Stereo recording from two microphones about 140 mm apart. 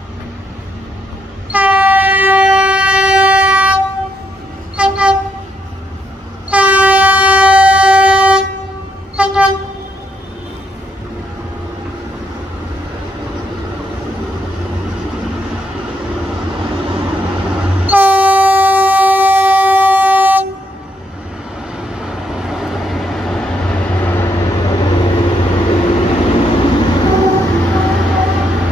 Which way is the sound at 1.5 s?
10° right (ahead or behind).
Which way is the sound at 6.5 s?
10° right (ahead or behind).